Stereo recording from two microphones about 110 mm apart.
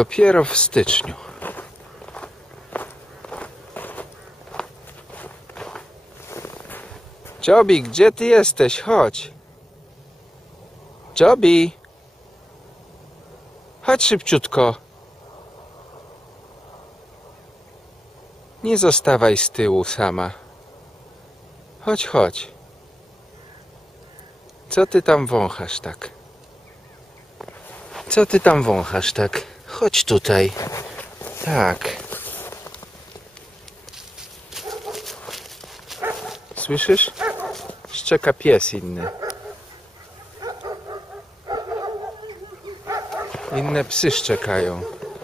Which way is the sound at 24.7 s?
5° left (ahead or behind).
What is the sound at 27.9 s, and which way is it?
Speech, 10° left (ahead or behind).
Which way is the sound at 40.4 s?
40° right (ahead or behind).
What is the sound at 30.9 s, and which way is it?
Walk, 15° left (ahead or behind).